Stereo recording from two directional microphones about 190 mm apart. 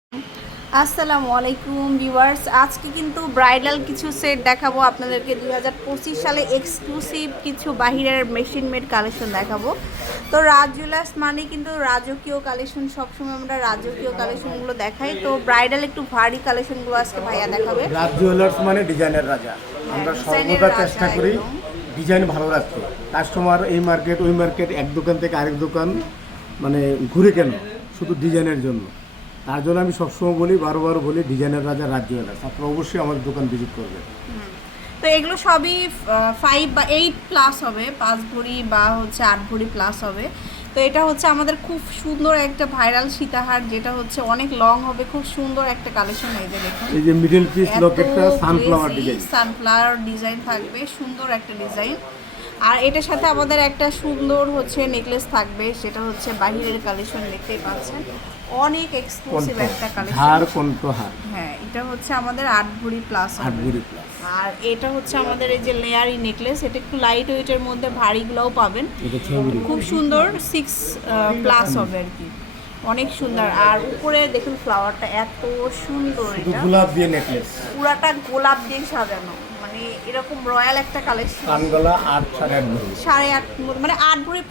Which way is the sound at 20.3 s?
20° left (ahead or behind).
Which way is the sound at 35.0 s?
10° left (ahead or behind).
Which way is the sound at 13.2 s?
20° right (ahead or behind).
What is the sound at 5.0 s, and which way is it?
A woman's voice, 20° left (ahead or behind).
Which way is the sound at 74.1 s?
25° left (ahead or behind).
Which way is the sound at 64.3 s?
30° left (ahead or behind).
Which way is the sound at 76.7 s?
50° right (ahead or behind).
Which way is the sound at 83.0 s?
20° left (ahead or behind).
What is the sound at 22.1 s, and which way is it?
A man's voice, 5° left (ahead or behind).